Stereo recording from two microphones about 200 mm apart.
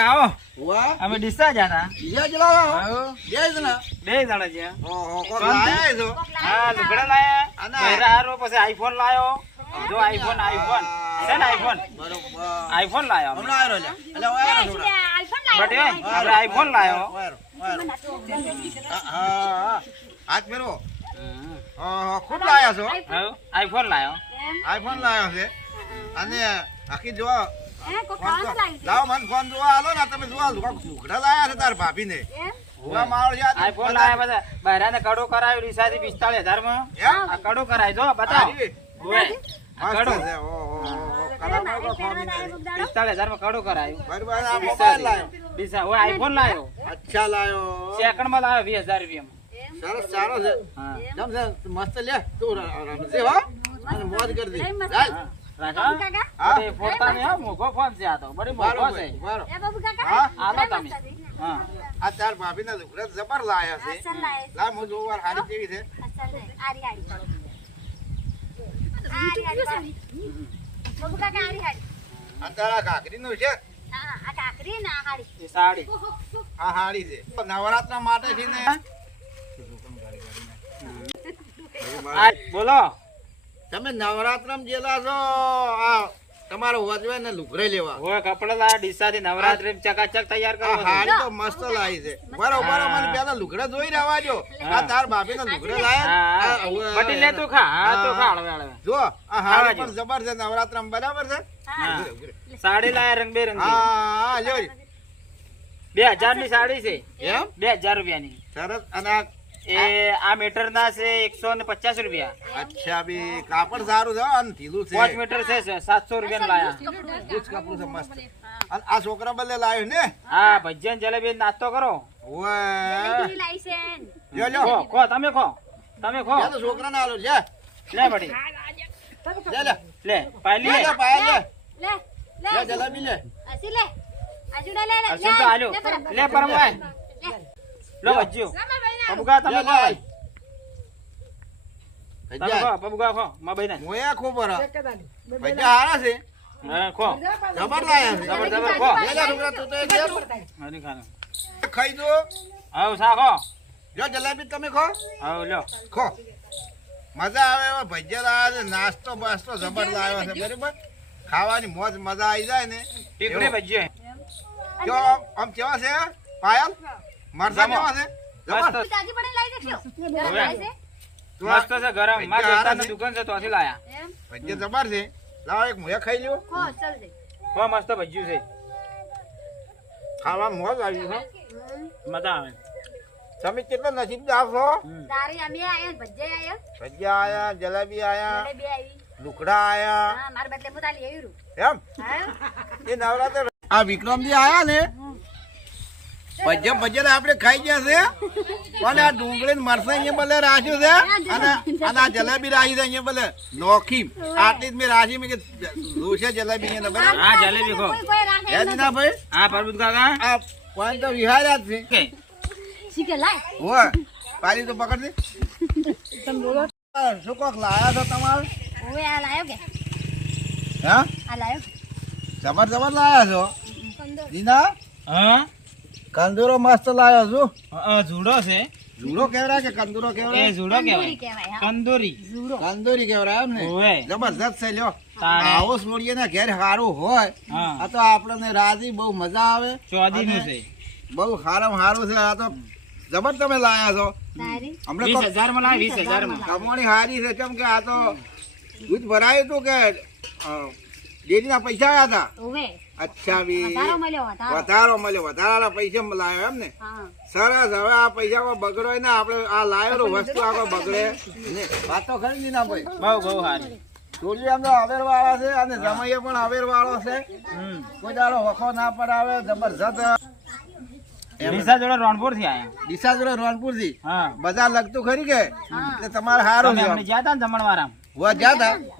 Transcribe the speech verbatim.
आओ हुआ हमें डिस्सा जाना डिस्सा चलावा आओ બે જણા બે જણા છે ઓહો કોણ લાયા છો હા લુગડા લાયા અને હારો પછી આઈફોન લાયો જો આઈફોન આઈફોન છે ને આઈફોન બરોબર આઈફોન લાયો હમણાં આયો લે એટલે આયો થોડા આઈફોન લાયો બટે આપણે આઈફોન લાયો હા હા હાથ મેરો હા ખૂબ લાયા છો આઈફોન લાયો આઈફોન લાયો છે અને આખી જો લાવો મન ફોન જોવા આલો ને તમે જોવા લુગડા લાયા છે તાર ભાભી ને હુવા મારો છે આઈફોન લાયા બધા બહેરાને કડો કરાયો રીસાથી પિસ્તાળીસ હજાર માં આ કડો કરાય જો બતાવ ઓય કડો છે ઓ ઓ કડો નો ફોન પિસ્તાળીસ હજાર માં કડો કરાયો બરાબર આ મોબાઈલ લાયો બીજા ઓય આઈફોન લાયો અચ્છા લાયો સેકન્ડ માં લાયો વીસ હજાર રૂપિયા માં સરસ સારો છે હા જમ મસ્ત લે તું રમજે હો અને મોજ કરી દે ચાલ રાખા હા એ ફોટા ને મોગો ફોન છે આ તો બડી મોગો છે બરો એ બાબુ કાકા હા આલો તમે હા આ ચાર ભાભી ના લુગડા જબર લાયા છે લા મો જોવાર હારી કેવી છે આરી હારી આરી હારી બાબુ કાકા આરી હારી આ તારા કાકરી નું છે હા આ કાકરી ના હાડી એ સાડી આ હાડી છે નવરાત્ર માટે છે ને બોલો તમે નવરાત્રમ જેલા છો આ તમારો વજવે ને લુગડે લેવા ઓય કપડા લા ડીસા થી નવરાત્રી ચકાચક તૈયાર કરો હાડી તો મસ્ત લાઈ છે બરોબર મને પેલા લુગડા જોઈ રહેવાજો આ તાર ભાભી ને લુગડે લાયા બટી લે તું ખા હા તો ખા હળવે હળવે જો આ હાડી પણ જબર છે નવરાત્રમ બરાબર છે સાડી લાયા રંગબેરંગી હા લ્યો બે હજાર ની સાડી છે એમ બે હજાર રૂપિયા ની સરસ અને એ આ મીટર ના છે એકસો ને પચાસ રૂપિયા અચ્છા બી કાપડ સારું છે અને ઢીલું છે પાંચ મીટર છે સાતસો રૂપિયા લાયા કુછ કાપડ છે મસ્ત અને આ છોકરા બદલે લાયો ને હા ભજીયા જલેબી નાસ્તો કરો ઓય જલેબી લાઈ છે લ્યો લ્યો ખો તમે ખો તમે ખો લે છોકરાને આલો લે લે બડી લે લે લે પાલી લે પાલી લે લે લે જલેબી લે અસી લે આજુડા લે લે અસી તો આલો લે પરમભાઈ લો ભજીયો પબુગા તમે ખો ભાઈ તમે ખો પબુગા ખો માં ભાઈ ને મોયા ખો પર ભજીયા હારા છે હા ખો જબર લાયા છે જબર જબર ખો લે લે છોકરા તો તો હરી ખાનો ખાઈ દો આવ સા ખો લો જલેબી તમે ખો આવ લ્યો ખો મજા આવે એવા ભજીયા લાયા છે નાસ્તો બાસ્તો જબર લાવ્યો છે બરાબર ખાવાની મોજ મજા આવી જાય ને ટીકડી ભજીયા જો આમ કેવા છે પાયલ મરસા કેવા છે તાજી પડે લાઈ દેખજો મસ્ત છે ગરમ માં બેટાની દુકાન છે તોથી લાયા ભજીયા જબર છે લાવ એક મોયા ખાઈ લ્યો હો ચાલ દે હો મસ્ત ભજીયું છે ખાવા મોજ આવી હો મજા આવે તમે કેટલો નસીબદાર છો તારી અમે આયા ભજીયા આયા ભજીયા આયા જલેબી આયા જલેબી આવી લુકડા આયા હા માર બદલે મોતાલી આવ્યું એમ હા એ નવરાત્ર આ વિક્રમજી આયા ને ભજ્યા ભજ્યા આપણે ખાઈ ગયા છે અને આ ડુંગળી ને મરસા અહીંયા ભલે રાખ્યું છે અને અને આ જલેબી રાખી છે અહીંયા ભલે નોખી આટલી જ મેં રાખી મેં કે રોશે જલેબી અહીંયા બરાબર હા જલેબી ખો હે દીના ભાઈ હા પરબત કાકા આ પોઈન્ટ તો વિહાર્યા જ છે શીખે લાય હો પાલી તો પકડ દે તમે બોલો શું કોક લાયા છો તમારે ઓએ આ લાયો કે હા આ લાયો જબર જબર લાયા છો દીના હા કંદુરો મસ્ત લાયો છું હા જુડો છે જુડો કેવરા કે કંદુરો કેવરા એ જુડો કહેવાય કંદોરી જુડો કંદોરી કેવરા એમ ને ઓય જબરદસ્ત છે લ્યો આવો સોડીએ ના ઘેર હારું હોય આ તો આપણને રાજી બહુ મજા આવે ચોદી નું છે બહુ હારામ હારું છે આ તો જબર તમે લાયા છો હમણે વીસ હજાર માં લાયા વીસ હજાર માં કમોણી હારી છે કેમ કે આ તો દૂધ ભરાયું હતું કે ડેરી ના પૈસા આયા હતા ઓવે અચ્છા બી વધારો મળ્યો વધારો મળ્યો વધારાના પૈસા લાયો એમ ને સરસ હવે આ પૈસા કોઈ બગડો ને આપણે આ લાયો વસ્તુ આ કોઈ બગડે ને વાત તો ખરી ના ભાઈ બહુ બહુ સારી ચોલી આમ તો અવેર વાળા છે અને જમાઈએ પણ અવેર વાળો છે કોઈ દાડો વખો ના પડાવે જબરજસ્ત ડીસા જોડે રોણપુર થી આયા ડીસા જોડે રોણપુર થી હા બજાર લગતું ખરી કે એટલે તમારે સારું છે આપણે જ્યાં તા જમણવારામ વા જ્યાં તા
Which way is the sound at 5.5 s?
10° left (ahead or behind).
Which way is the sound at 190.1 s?
10° left (ahead or behind).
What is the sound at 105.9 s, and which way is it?
Speech, 10° right (ahead or behind).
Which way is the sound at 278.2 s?
Centre (ahead or behind).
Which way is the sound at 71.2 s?
10° left (ahead or behind).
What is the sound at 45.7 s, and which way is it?
Speech, 15° right (ahead or behind).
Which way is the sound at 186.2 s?
5° left (ahead or behind).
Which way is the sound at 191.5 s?
Centre (ahead or behind).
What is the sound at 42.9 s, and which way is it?
Speech, 10° right (ahead or behind).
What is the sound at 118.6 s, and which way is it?
Speech, 5° left (ahead or behind).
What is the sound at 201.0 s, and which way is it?
A man's voice, 10° left (ahead or behind).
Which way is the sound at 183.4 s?
5° left (ahead or behind).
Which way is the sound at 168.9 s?
15° left (ahead or behind).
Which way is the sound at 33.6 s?
15° right (ahead or behind).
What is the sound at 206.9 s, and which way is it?
A woman's voice, 15° left (ahead or behind).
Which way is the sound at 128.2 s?
40° right (ahead or behind).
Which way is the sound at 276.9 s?
20° right (ahead or behind).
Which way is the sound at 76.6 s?
Centre (ahead or behind).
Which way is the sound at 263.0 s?
15° right (ahead or behind).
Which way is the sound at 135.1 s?
10° right (ahead or behind).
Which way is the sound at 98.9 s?
Centre (ahead or behind).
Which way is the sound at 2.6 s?
10° left (ahead or behind).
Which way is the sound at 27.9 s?
10° left (ahead or behind).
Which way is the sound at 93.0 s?
5° right (ahead or behind).